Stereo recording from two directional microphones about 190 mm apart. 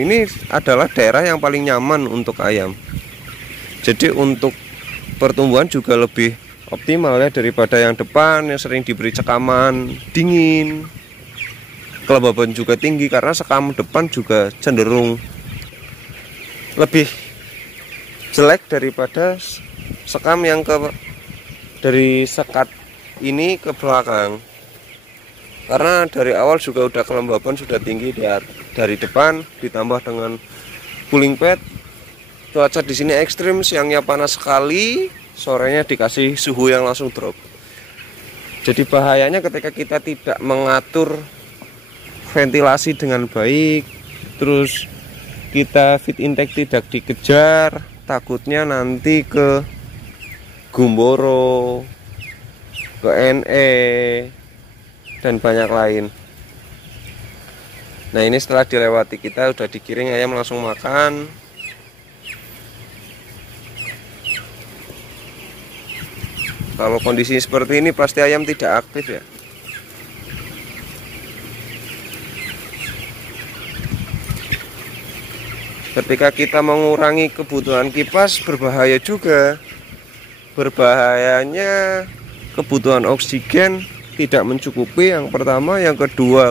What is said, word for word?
Ini adalah daerah yang paling nyaman untuk ayam. Jadi untuk pertumbuhan juga lebih optimal ya daripada yang depan yang sering diberi cekaman dingin. Kelembaban juga tinggi karena sekam depan juga cenderung lebih jelek daripada sekam yang ke dari sekat ini ke belakang. Karena dari awal juga udah kelembaban sudah tinggi dari depan, ditambah dengan cooling pad. Cuaca di sini ekstrim, siangnya panas sekali, sorenya dikasih suhu yang langsung drop. Jadi bahayanya ketika kita tidak mengatur ventilasi dengan baik, terus kita feed intake tidak dikejar, takutnya nanti ke gumboro, ke N E, dan banyak lain. Nah ini setelah dilewati kita udah digiring, ayam langsung makan. Kalau kondisi seperti ini pasti ayam tidak aktif ya. Ketika kita mengurangi kebutuhan kipas berbahaya juga. Berbahayanya kebutuhan oksigen tidak mencukupi, yang pertama. Yang kedua,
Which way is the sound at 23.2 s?
5° left (ahead or behind).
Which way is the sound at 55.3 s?
20° left (ahead or behind).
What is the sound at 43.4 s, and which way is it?
Speech, 25° left (ahead or behind).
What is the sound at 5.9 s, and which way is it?
Speech, centre (ahead or behind).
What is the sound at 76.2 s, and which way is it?
Speech, 10° left (ahead or behind).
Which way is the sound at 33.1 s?
15° right (ahead or behind).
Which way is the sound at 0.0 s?
15° left (ahead or behind).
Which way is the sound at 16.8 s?
5° left (ahead or behind).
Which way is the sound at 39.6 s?
5° left (ahead or behind).